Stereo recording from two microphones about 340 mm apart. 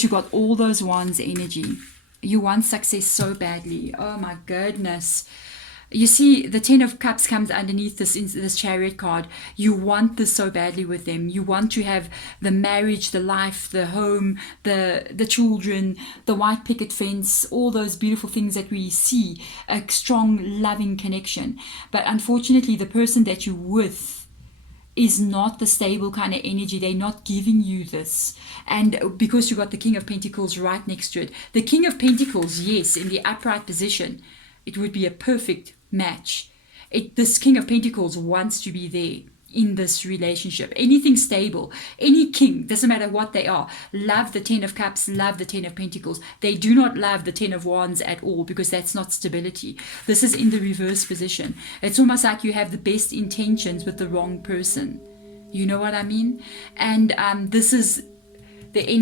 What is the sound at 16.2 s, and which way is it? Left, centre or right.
Speech, centre.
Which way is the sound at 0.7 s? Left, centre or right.
Left.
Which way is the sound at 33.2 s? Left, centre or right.
Left.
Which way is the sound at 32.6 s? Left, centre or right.
Left.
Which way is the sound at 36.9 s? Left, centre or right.
Left.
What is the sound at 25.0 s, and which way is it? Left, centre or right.
A woman's voice, centre.